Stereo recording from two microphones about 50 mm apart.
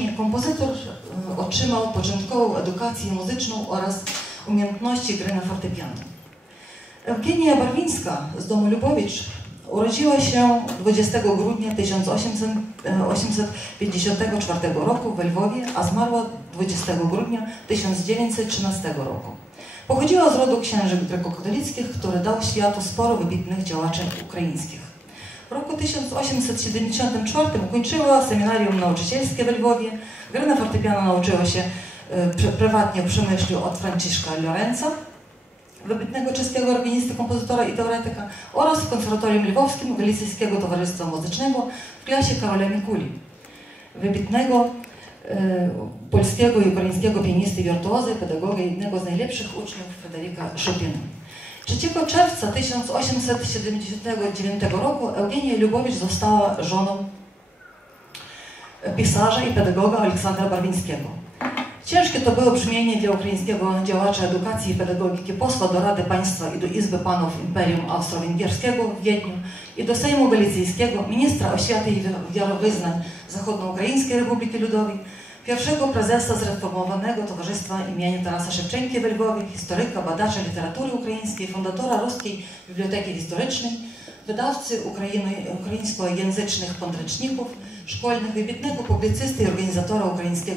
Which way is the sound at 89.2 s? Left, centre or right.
Centre.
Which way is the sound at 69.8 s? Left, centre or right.
Centre.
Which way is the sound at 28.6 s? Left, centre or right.
Centre.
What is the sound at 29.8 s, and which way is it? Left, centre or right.
Speech, centre.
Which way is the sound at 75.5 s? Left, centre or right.
Centre.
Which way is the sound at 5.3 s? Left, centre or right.
Centre.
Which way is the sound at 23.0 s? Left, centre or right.
Centre.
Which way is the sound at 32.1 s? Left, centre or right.
Centre.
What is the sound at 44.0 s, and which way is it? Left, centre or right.
Speech, centre.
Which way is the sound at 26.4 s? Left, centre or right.
Centre.